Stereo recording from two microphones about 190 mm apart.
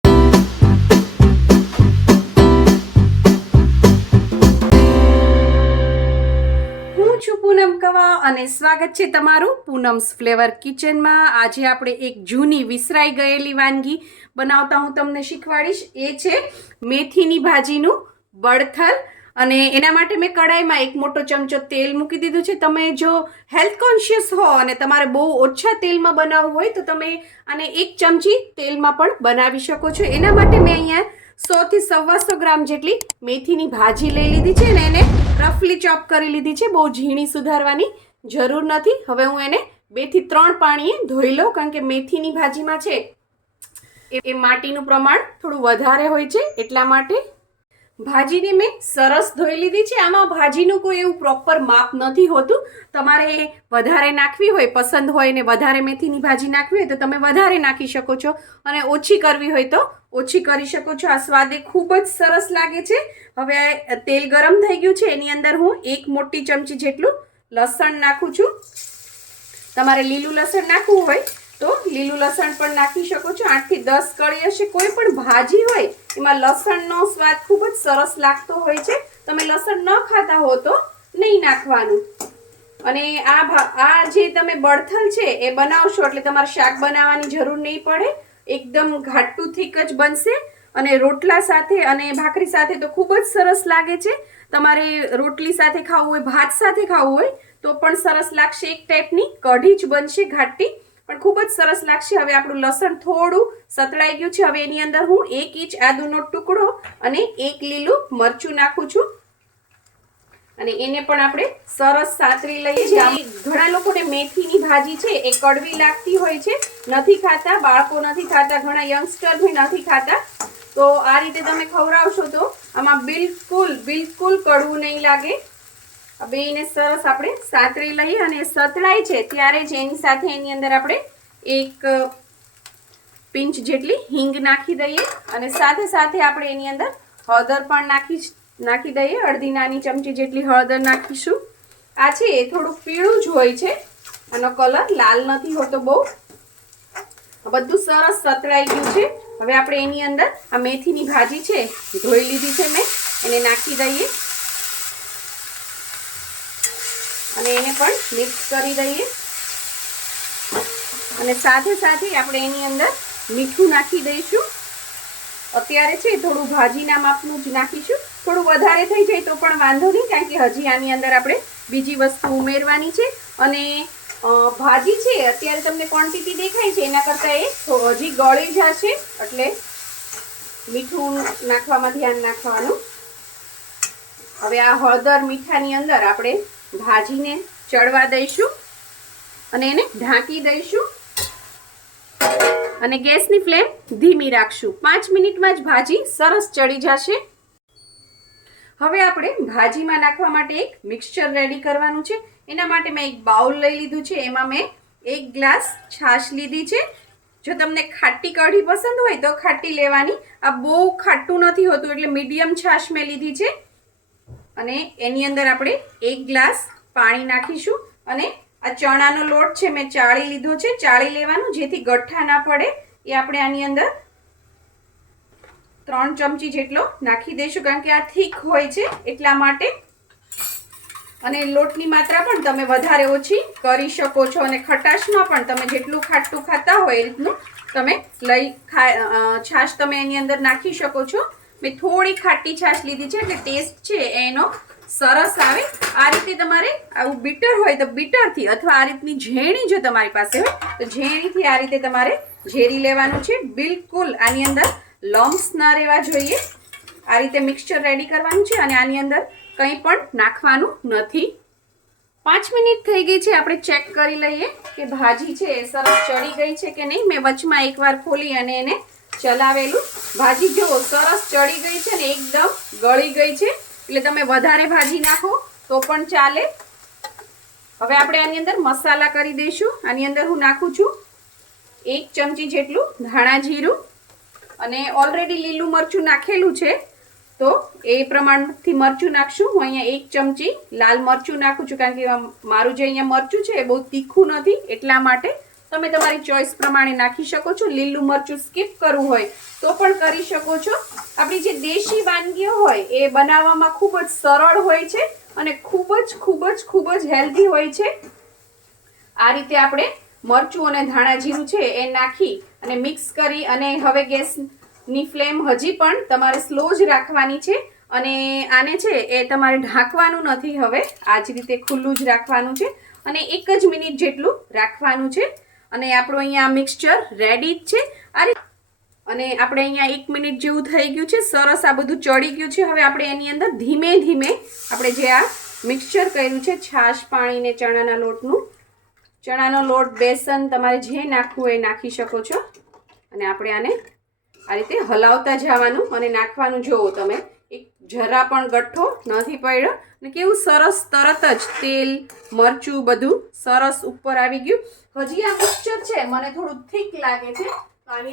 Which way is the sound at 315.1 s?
40° right (ahead or behind).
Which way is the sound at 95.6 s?
70° right (ahead or behind).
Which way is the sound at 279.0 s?
55° right (ahead or behind).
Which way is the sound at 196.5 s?
20° right (ahead or behind).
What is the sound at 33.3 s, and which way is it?
A woman's voice, 30° right (ahead or behind).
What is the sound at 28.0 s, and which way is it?
A woman's voice, 30° right (ahead or behind).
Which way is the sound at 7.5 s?
65° right (ahead or behind).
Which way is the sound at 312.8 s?
40° right (ahead or behind).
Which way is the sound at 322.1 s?
45° right (ahead or behind).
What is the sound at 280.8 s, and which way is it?
A woman's voice, 45° right (ahead or behind).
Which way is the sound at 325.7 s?
65° right (ahead or behind).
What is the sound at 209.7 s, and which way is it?
A woman's voice, 60° right (ahead or behind).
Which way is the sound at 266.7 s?
65° right (ahead or behind).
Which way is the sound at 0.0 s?
Centre (ahead or behind).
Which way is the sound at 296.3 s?
40° right (ahead or behind).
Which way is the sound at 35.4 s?
45° right (ahead or behind).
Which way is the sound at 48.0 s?
45° right (ahead or behind).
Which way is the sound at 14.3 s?
70° right (ahead or behind).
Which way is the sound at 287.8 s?
55° right (ahead or behind).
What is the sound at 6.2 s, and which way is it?
Music, centre (ahead or behind).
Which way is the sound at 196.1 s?
35° right (ahead or behind).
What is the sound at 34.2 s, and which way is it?
Speech, centre (ahead or behind).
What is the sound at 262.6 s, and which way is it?
A woman's voice, 50° right (ahead or behind).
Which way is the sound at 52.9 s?
70° right (ahead or behind).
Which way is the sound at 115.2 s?
45° right (ahead or behind).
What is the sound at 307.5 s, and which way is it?
A woman's voice, 40° right (ahead or behind).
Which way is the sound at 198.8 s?
60° right (ahead or behind).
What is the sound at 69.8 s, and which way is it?
A woman's voice, 55° right (ahead or behind).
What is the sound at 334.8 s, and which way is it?
A woman's voice, 55° right (ahead or behind).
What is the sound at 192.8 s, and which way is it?
Speech, 65° right (ahead or behind).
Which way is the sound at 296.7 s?
65° right (ahead or behind).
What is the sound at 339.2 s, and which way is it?
A woman's voice, 45° right (ahead or behind).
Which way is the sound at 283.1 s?
60° right (ahead or behind).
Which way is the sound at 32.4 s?
35° right (ahead or behind).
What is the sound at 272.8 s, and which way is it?
A woman's voice, 55° right (ahead or behind).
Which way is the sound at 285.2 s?
35° right (ahead or behind).